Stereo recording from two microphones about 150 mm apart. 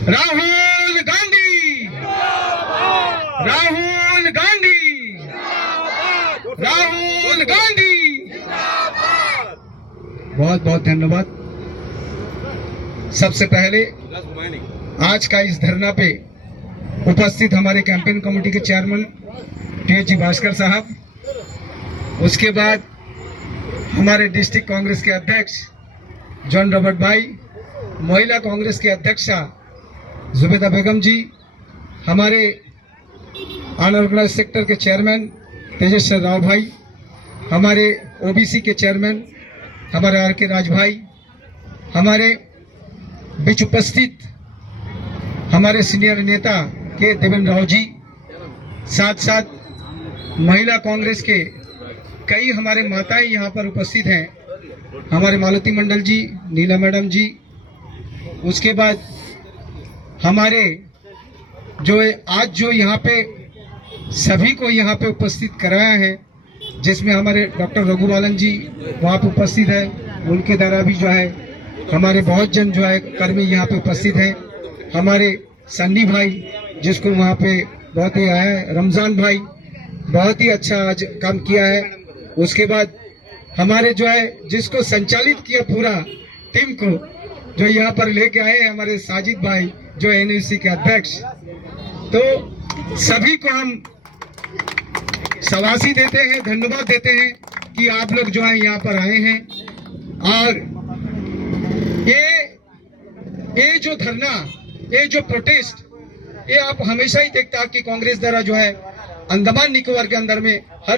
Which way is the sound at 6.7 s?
30° right (ahead or behind).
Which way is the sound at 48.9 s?
25° right (ahead or behind).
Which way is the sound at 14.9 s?
25° right (ahead or behind).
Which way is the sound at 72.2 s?
30° right (ahead or behind).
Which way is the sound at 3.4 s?
20° right (ahead or behind).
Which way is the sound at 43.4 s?
25° right (ahead or behind).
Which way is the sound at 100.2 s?
30° right (ahead or behind).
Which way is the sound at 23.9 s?
15° right (ahead or behind).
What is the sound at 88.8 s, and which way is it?
A man's voice, 25° right (ahead or behind).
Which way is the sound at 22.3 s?
Centre (ahead or behind).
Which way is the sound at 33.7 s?
35° right (ahead or behind).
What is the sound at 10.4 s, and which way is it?
A man's voice, 30° right (ahead or behind).